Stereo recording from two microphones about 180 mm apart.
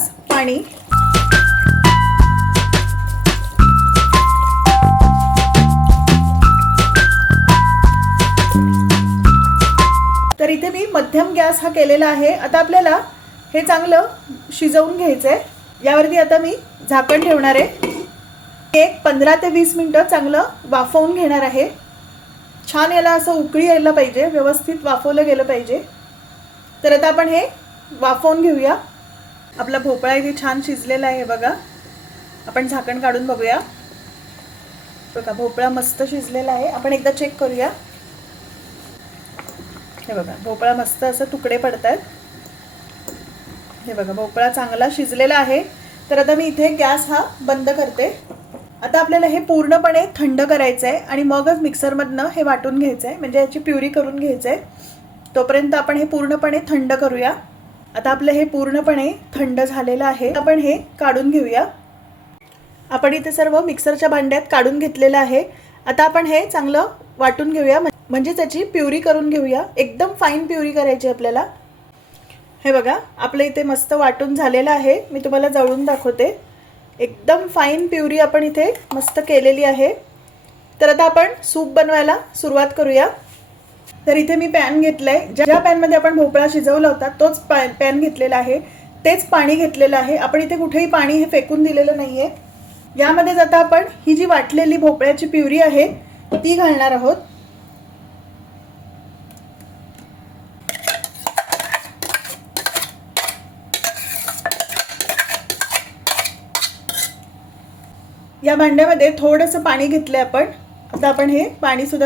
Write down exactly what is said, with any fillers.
पाणी. तर इथे मी मध्यम गॅस हा केलेला आहे. आता आपल्याला हे चांगलं शिजवून घ्यायचं आहे. यावरती आता मी झाकण ठेवणार आहे. एक पंधरा ते वीस मिनटं चांगलं वाफवून घेणार आहे. छान याला असं उकळी यायला पाहिजे, व्यवस्थित वाफवलं गेलं पाहिजे. तर आता आपण हे वाफवून घेऊया. आपला भोपळा इथे छान शिजलेला आहे बघा. आपण झाकण काढून बघूया. बघा भोपळा मस्त शिजलेला आहे. आपण एकदा चेक करूया. हे बघा भोपळा मस्त असं तुकडे पडतात. हे बघा भोपळा चांगला शिजलेला आहे. तर आता मी इथे गॅस हा बंद करते. आता आपल्याला हे पूर्णपणे थंड करायचं आहे आणि मगच मिक्सरमधनं हे वाटून घ्यायचं आहे, म्हणजे याची प्युरी करून घ्यायचं आहे. तोपर्यंत आपण हे पूर्णपणे थंड करूया. आता आपलं हे पूर्णपणे थंड झालेलं आहे. आपण हे काढून घेऊया. आपण इथे सर्व मिक्सरच्या भांड्यात काढून घेतलेलं आहे. आता आपण हे चांगलं वाटून घेऊया, म्हणजे त्याची प्युरी करून घेऊया. एकदम फाईन प्युरी करायची आपल्याला. हे बघा आपलं इथे मस्त वाटून झालेलं आहे. मी तुम्हाला जवळून दाखवते. एकदम फाईन प्युरी आपण इथे मस्त केलेली आहे. तर आता आपण सूप बनवायला सुरुवात करूया. तर इथे मी पॅन घेतलं आहे. ज्या पॅनमध्ये आपण भोपळा शिजवला होता तोच पॅन पॅन घेतलेला आहे. तेच पाणी घेतलेलं आहे. आपण इथे कुठेही पाणी हे फेकून दिलेलं नाही आहे. यामध्येच आता आपण ही जी वाटलेली भोपळ्याची प्युरी आहे ती घालणार आहोत. या भांड्यामध्ये थोडंसं पाणी घेतलं आपण. आता आपण हे पाणी सुद्धा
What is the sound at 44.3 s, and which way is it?
Speech, 10° left (ahead or behind).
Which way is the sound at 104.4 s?
15° left (ahead or behind).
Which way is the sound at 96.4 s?
25° right (ahead or behind).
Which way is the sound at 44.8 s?
5° left (ahead or behind).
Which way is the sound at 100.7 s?
15° left (ahead or behind).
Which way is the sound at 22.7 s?
Centre (ahead or behind).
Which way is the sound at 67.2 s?
Centre (ahead or behind).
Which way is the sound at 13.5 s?
5° right (ahead or behind).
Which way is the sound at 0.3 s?
5° right (ahead or behind).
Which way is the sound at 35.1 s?
Centre (ahead or behind).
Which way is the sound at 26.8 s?
Centre (ahead or behind).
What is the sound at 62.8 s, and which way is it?
A woman's voice, 5° right (ahead or behind).